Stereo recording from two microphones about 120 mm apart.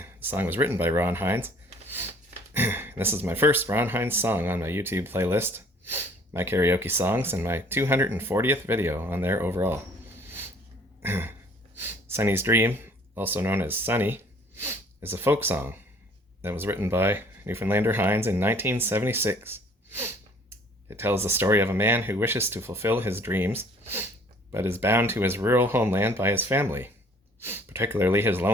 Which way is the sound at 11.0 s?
20° right (ahead or behind).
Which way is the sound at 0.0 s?
15° right (ahead or behind).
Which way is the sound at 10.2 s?
20° right (ahead or behind).